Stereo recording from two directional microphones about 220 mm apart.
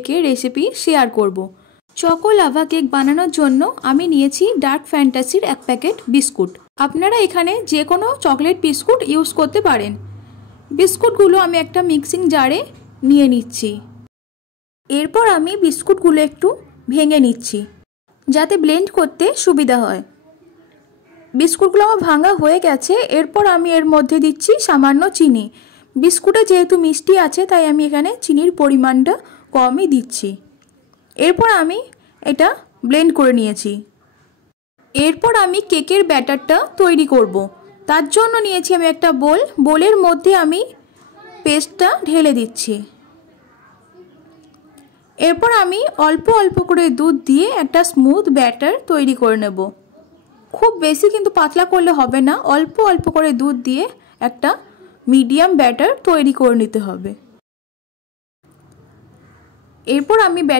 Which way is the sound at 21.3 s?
45° left (ahead or behind).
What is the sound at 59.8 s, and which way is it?
A woman's voice, 45° left (ahead or behind).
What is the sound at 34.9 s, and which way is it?
Speech, 45° left (ahead or behind).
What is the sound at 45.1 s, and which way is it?
A woman's voice, 45° left (ahead or behind).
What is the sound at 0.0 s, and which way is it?
Speech, 45° left (ahead or behind).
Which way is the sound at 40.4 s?
45° left (ahead or behind).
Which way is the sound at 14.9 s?
45° left (ahead or behind).